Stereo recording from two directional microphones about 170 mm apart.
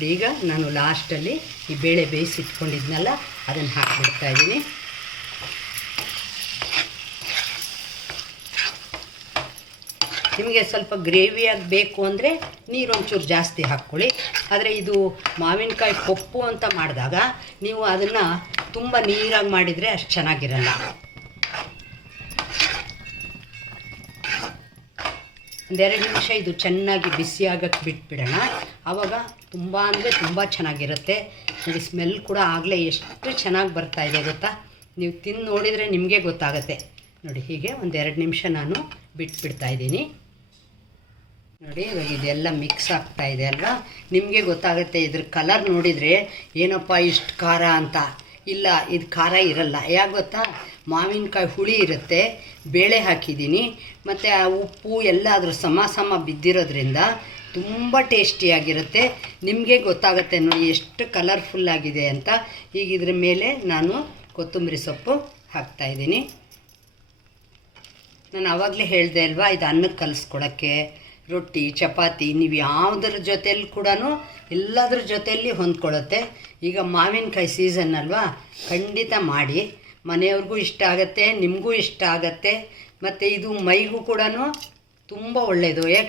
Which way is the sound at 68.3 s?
55° left (ahead or behind).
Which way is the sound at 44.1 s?
60° left (ahead or behind).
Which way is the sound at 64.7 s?
60° left (ahead or behind).